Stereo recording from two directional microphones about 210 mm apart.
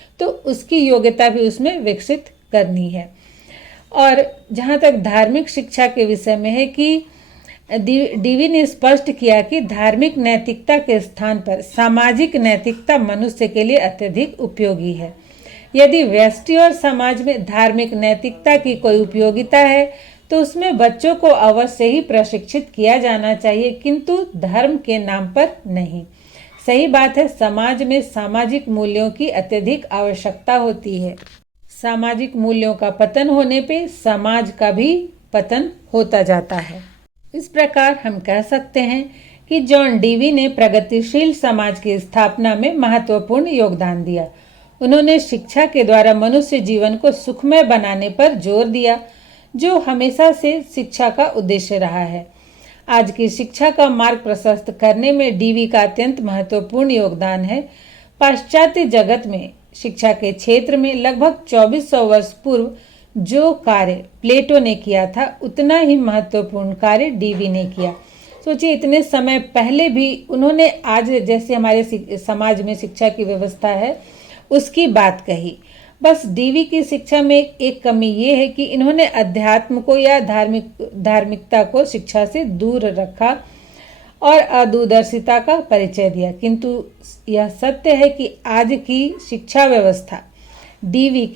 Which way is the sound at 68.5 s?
25° right (ahead or behind).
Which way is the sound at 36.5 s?
Centre (ahead or behind).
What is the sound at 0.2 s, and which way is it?
A woman's voice, 20° right (ahead or behind).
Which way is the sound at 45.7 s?
30° right (ahead or behind).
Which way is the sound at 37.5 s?
35° right (ahead or behind).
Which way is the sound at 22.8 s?
35° right (ahead or behind).